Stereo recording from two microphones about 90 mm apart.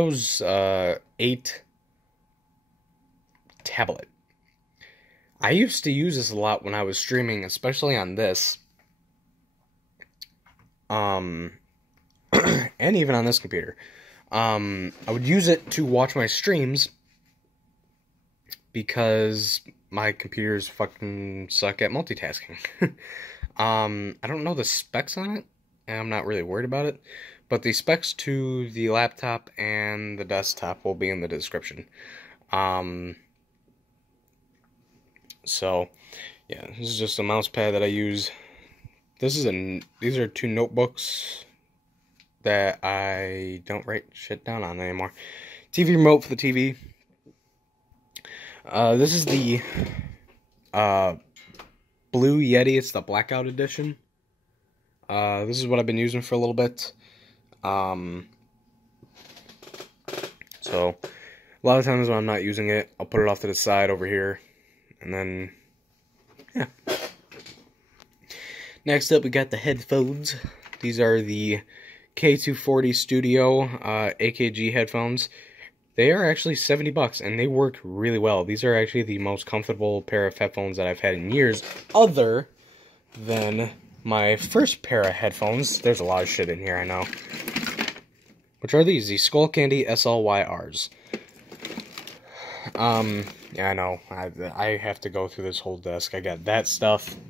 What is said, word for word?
Windows uh, eight tablet. I used to use this a lot when I was streaming, especially on this. Um, and even on this computer. Um, I would use it to watch my streams because my computers fucking suck at multitasking. um, I don't know the specs on it, and I'm not really worried about it, but the specs to the laptop and the desktop will be in the description. Um, so, yeah, this is just a mouse pad that I use. This is a, these are two notebooks that I don't write shit down on anymore. T V remote for the T V. Uh, this is the uh, Blue Yeti. It's the Blackout Edition. Uh, this is what I've been using for a little bit. Um, so, a lot of times when I'm not using it, I'll put it off to the side over here. And then, yeah. Next up, we got the headphones. These are the K two forty Studio uh, A K G headphones. They are actually seventy bucks, and they work really well. These are actually the most comfortable pair of headphones that I've had in years, other than my first pair of headphones. There's a lot of shit in here, I know. Which are these? The Skullcandy S L Y Rs. Um, yeah, I know. I, I have to go through this whole desk. I got that stuff.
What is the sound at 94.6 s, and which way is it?
Speech, 15° right (ahead or behind).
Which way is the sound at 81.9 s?
85° right.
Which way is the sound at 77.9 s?
15° right (ahead or behind).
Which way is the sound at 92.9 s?
35° right (ahead or behind).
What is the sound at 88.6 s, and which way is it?
Speech, 15° right (ahead or behind).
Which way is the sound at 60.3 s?
30° right (ahead or behind).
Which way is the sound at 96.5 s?
15° right (ahead or behind).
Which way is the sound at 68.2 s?
5° right (ahead or behind).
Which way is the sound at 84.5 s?
50° right (ahead or behind).